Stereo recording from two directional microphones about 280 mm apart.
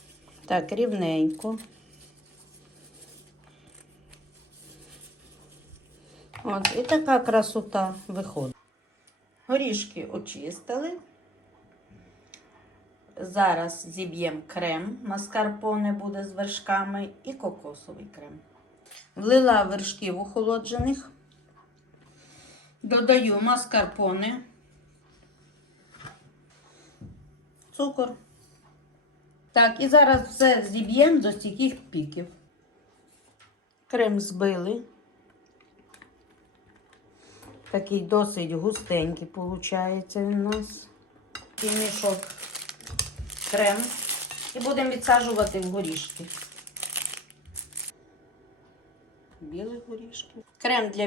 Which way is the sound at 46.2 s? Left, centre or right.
Left.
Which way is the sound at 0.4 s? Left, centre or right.
Centre.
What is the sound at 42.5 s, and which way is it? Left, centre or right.
Crumpling, centre.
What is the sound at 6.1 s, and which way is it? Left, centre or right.
Speech, centre.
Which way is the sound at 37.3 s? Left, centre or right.
Centre.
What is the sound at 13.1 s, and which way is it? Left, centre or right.
A woman's voice, centre.